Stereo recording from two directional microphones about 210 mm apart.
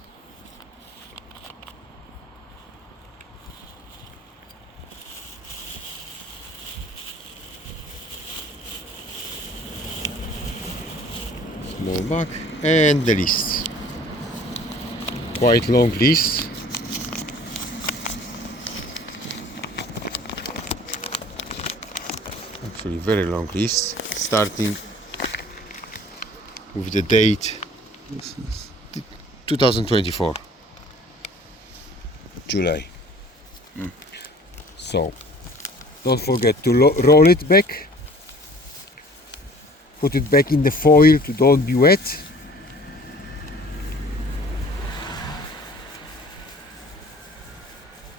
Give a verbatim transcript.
Small bag and the list. Quite long list. Actually very long list, starting with the date twenty twenty-four July. Mm. So don't forget to lo roll it back, put it back in the foil to don't be wet.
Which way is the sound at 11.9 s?
35° left (ahead or behind).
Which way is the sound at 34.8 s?
55° left (ahead or behind).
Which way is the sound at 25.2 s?
50° left (ahead or behind).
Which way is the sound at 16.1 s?
45° left (ahead or behind).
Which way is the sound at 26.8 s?
35° left (ahead or behind).